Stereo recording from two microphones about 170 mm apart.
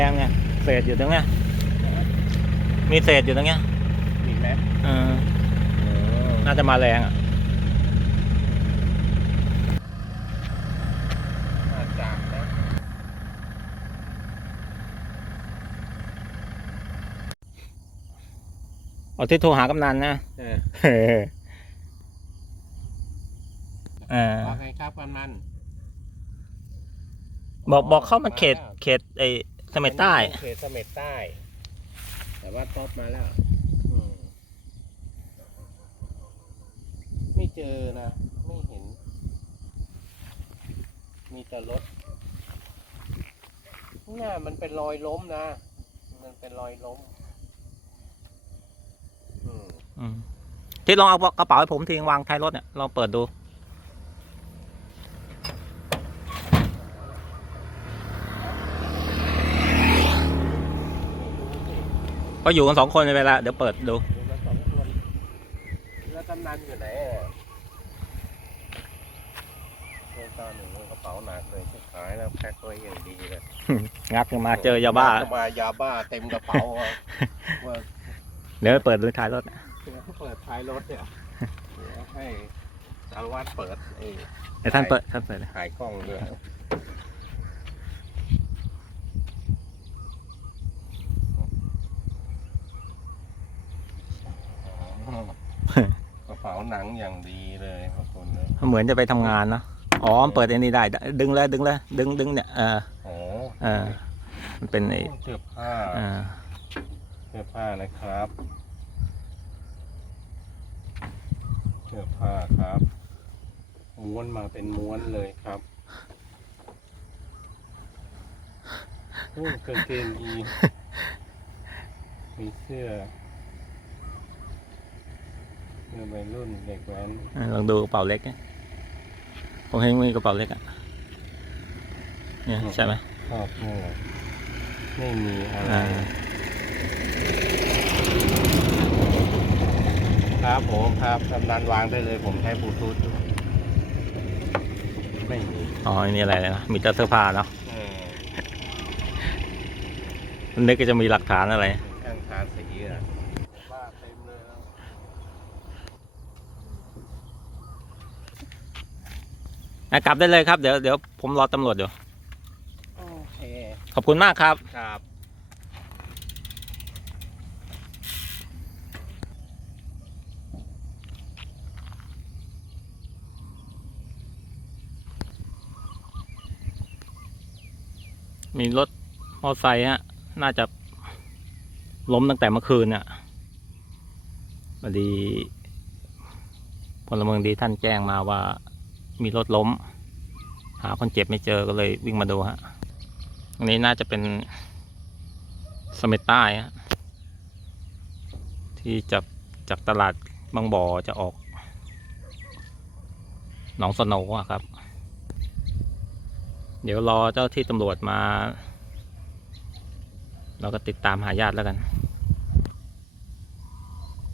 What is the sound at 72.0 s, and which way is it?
Speech, 5° right (ahead or behind).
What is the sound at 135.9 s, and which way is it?
Vehicle, 75° right (ahead or behind).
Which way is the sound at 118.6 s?
25° right (ahead or behind).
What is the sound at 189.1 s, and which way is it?
Speech, 10° right (ahead or behind).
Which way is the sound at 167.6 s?
5° right (ahead or behind).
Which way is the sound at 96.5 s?
10° right (ahead or behind).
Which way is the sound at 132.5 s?
30° right (ahead or behind).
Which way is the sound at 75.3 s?
20° right (ahead or behind).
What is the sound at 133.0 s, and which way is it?
Vehicle, 90° right.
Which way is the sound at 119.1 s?
20° right (ahead or behind).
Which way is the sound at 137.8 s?
45° right (ahead or behind).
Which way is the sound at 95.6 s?
30° right (ahead or behind).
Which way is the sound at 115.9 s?
25° right (ahead or behind).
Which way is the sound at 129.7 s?
30° right (ahead or behind).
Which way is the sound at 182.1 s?
10° right (ahead or behind).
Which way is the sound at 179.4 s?
10° right (ahead or behind).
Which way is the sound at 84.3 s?
20° right (ahead or behind).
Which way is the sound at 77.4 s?
15° right (ahead or behind).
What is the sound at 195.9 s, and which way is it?
Speech, centre (ahead or behind).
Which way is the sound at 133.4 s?
80° right.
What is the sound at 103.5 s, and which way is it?
Speech, 20° right (ahead or behind).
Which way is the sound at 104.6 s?
20° right (ahead or behind).